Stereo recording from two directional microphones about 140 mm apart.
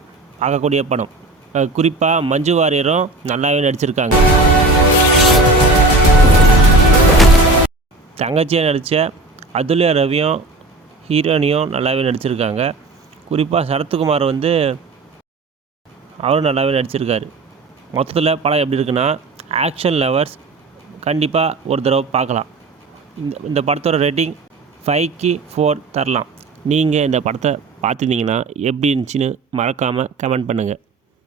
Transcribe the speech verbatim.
பார்க்கக்கூடிய படம். குறிப்பாக மஞ்சு வாரியரும் நல்லாவே நடிச்சிருக்காங்க. தங்கச்சியாக நடித்த அதுல்யா ரவியும் ஹீரோனியும் நல்லாவே நடிச்சிருக்காங்க. குறிப்பாக சரத்குமார் வந்து அவரும் நல்லாவே நடிச்சிருக்காரு. மொத்தத்தில் படம் எப்படி இருக்குன்னா, ஆக்ஷன் லவர்ஸ் கண்டிப்பாக ஒரு தடவை பார்க்கலாம். இந்த இந்த படத்தோட ரேட்டிங் ஃபைவ்க்கு ஃபோர் தரலாம். நீங்கள் இந்த படத்தை பார்த்துருந்தீங்கன்னா எப்படி இருந்துச்சுன்னு மறக்காமல் கமெண்ட் பண்ணுங்கள்.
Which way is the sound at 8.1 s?
50° right (ahead or behind).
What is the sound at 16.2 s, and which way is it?
Speech, 45° right (ahead or behind).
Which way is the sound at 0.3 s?
55° right (ahead or behind).